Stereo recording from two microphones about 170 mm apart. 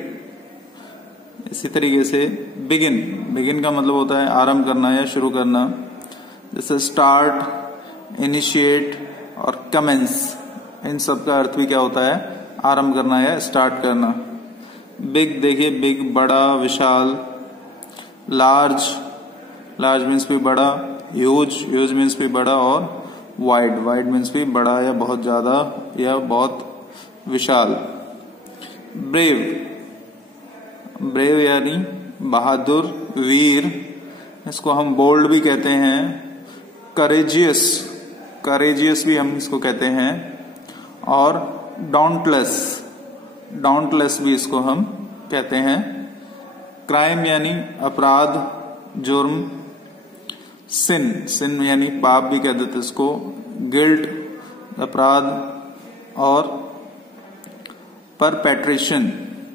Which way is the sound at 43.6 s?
25° left (ahead or behind).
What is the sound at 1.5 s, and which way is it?
Speech, 30° left (ahead or behind).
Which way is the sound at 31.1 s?
25° left (ahead or behind).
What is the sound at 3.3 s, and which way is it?
A man's voice, 30° left (ahead or behind).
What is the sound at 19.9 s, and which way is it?
A man's voice, 25° left (ahead or behind).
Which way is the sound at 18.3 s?
25° left (ahead or behind).